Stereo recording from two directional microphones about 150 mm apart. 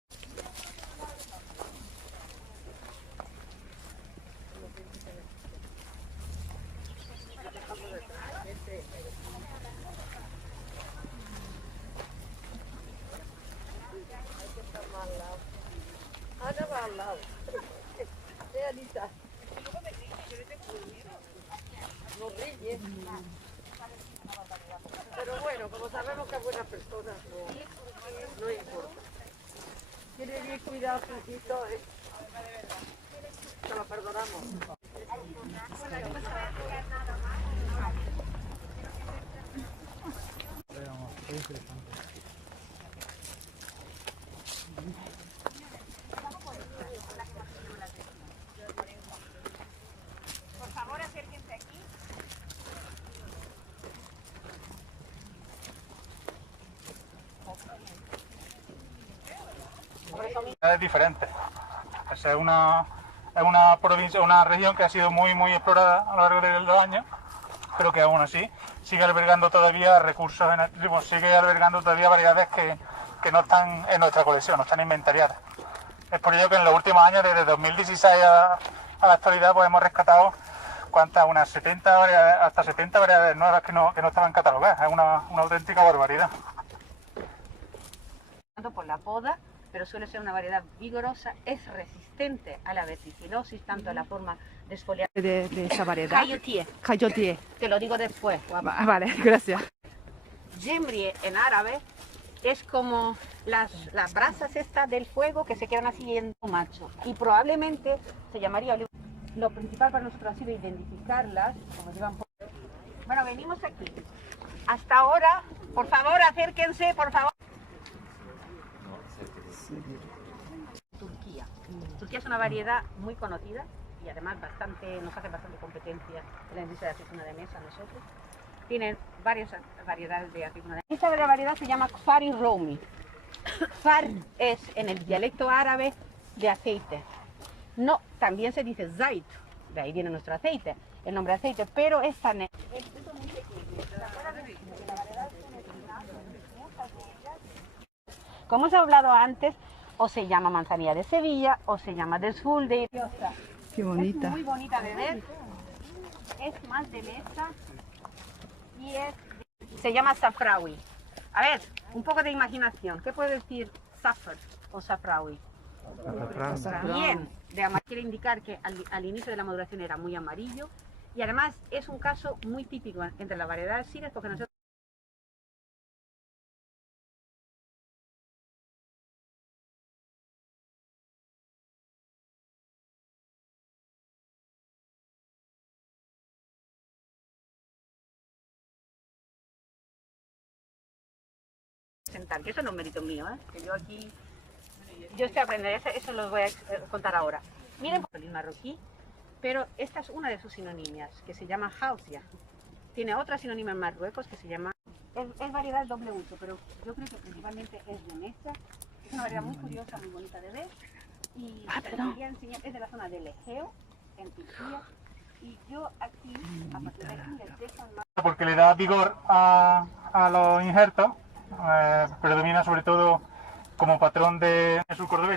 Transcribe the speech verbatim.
Ada vallahi. Realtà. No ríe. Pero bueno, como sabemos que es buena persona, no, no importa. Tiene bien cuidado su hijito, ¿eh? Se lo perdonamos. Qué interesante. Por favor, acérquense aquí. Es diferente. Es una, es una provincia, una región que ha sido muy muy explorada a lo largo de los años, pero que aún así sigue albergando todavía recursos, sigue albergando todavía variedades que, que no están en nuestra colección, no están inventariadas. Es por ello que en los últimos años, desde dos mil dieciséis a, a la actualidad, pues hemos rescatado cuántas, unas setenta variedades, hasta setenta variedades nuevas que no, que no estaban catalogadas. Es una, una auténtica barbaridad. Por la poda, pero suele ser una variedad vigorosa, es resistente a la verticinosis, tanto en la forma de esfoliar de, de esa variedad. Cayotie. Cayotie. Te lo digo después. Guapa. Vale, gracias. Jemrie en árabe es como las, las brasas estas del fuego que se quedan así en un macho, y probablemente se llamaría olivo. Lo principal para nosotros ha sido identificarlas, como llevan por... Bueno, venimos aquí. Hasta ahora, por favor, acérquense, por favor. Turquía. Turquía es una variedad muy conocida y además bastante, nos hace bastante competencia en la industria de aceituna de mesa a nosotros. Tienen varias variedades de aceituna de mesa. Esta variedad se llama Kfari Roumi. Kfar es en el dialecto árabe de aceite. No, también se dice zait, de ahí viene nuestro aceite, el nombre aceite, pero es tan... Como os he hablado antes, o se llama manzanilla de Sevilla, o se llama desfulde. Qué bonita. Es muy bonita de ver, es más de mesa y es... se llama safrawi. A ver, un poco de imaginación, ¿qué puede decir safar o safrawi? Bien, de amarillo quiere indicar que al, al inicio de la maduración era muy amarillo, y además es un caso muy típico entre las variedades sires, porque nosotros sentar, que eso no es mérito mío, ¿eh? Que yo aquí, yo estoy aprendiendo, eso, eso lo voy a contar ahora. Miren, el marroquí, pero esta es una de sus sinonimias, que se llama Hausia. Tiene otra sinonimia en Marruecos que se llama, es, es variedad de doble uso, pero yo creo que principalmente es de mesa. Es una variedad muy curiosa, muy bonita de ver, y ah, quería enseñar, es de la zona del Egeo, en Turquía, y yo aquí, a partir de aquí, les dejo el mar... Porque le da vigor a, a los injertos. Eh, predomina sobre todo como patrón de sur cordobés.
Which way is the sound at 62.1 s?
35° right (ahead or behind).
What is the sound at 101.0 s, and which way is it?
Speech, 20° right (ahead or behind).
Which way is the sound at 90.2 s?
15° right (ahead or behind).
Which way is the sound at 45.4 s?
90° right.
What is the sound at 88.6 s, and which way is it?
Speech, 10° right (ahead or behind).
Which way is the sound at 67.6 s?
40° right (ahead or behind).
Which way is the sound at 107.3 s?
20° right (ahead or behind).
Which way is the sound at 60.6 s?
40° right (ahead or behind).